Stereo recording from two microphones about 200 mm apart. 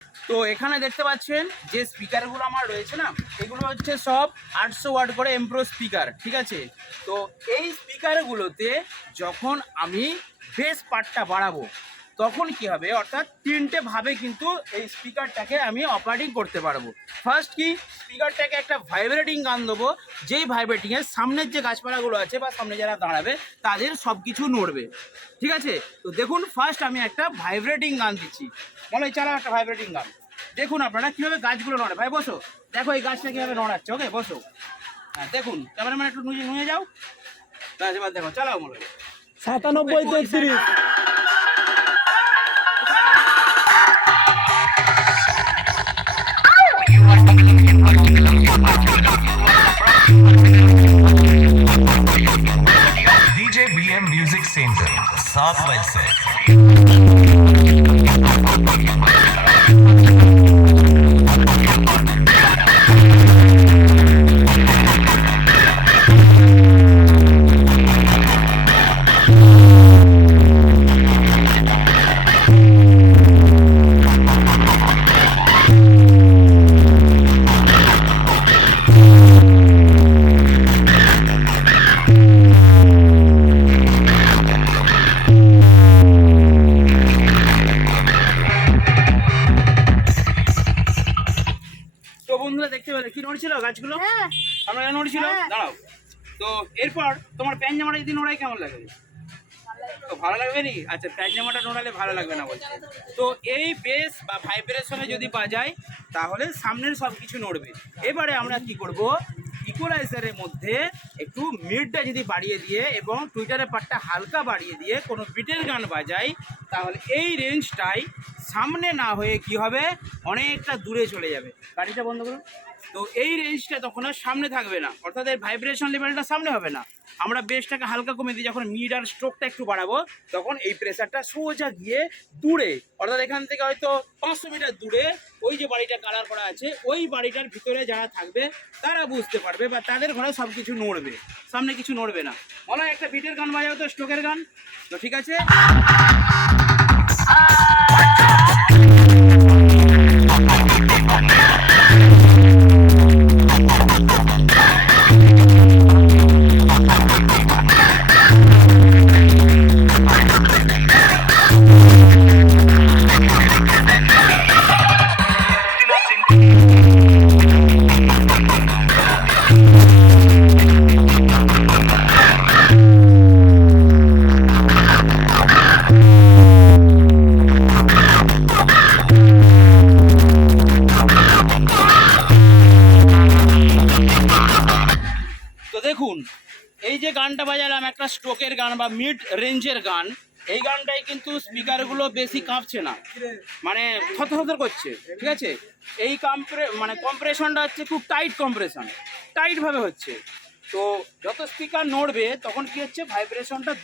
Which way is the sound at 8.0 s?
5° right (ahead or behind).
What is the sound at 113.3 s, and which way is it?
A man's voice, 10° left (ahead or behind).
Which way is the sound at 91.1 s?
35° left (ahead or behind).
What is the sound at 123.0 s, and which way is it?
A man's voice, 5° left (ahead or behind).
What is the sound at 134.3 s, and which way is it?
Speech, 40° left (ahead or behind).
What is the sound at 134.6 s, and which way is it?
Speech, 55° left (ahead or behind).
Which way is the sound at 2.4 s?
5° left (ahead or behind).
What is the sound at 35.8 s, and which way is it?
Speech, 10° right (ahead or behind).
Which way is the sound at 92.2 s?
10° left (ahead or behind).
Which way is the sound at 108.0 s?
5° left (ahead or behind).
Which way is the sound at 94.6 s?
10° right (ahead or behind).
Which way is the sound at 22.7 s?
10° left (ahead or behind).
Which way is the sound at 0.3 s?
10° right (ahead or behind).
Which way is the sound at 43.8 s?
25° left (ahead or behind).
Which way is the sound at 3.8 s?
10° right (ahead or behind).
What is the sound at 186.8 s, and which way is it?
Speech, 5° left (ahead or behind).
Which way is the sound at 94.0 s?
20° left (ahead or behind).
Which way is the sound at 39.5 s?
20° left (ahead or behind).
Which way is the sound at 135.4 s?
40° left (ahead or behind).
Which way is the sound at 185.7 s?
Centre (ahead or behind).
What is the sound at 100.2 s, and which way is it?
Speech, centre (ahead or behind).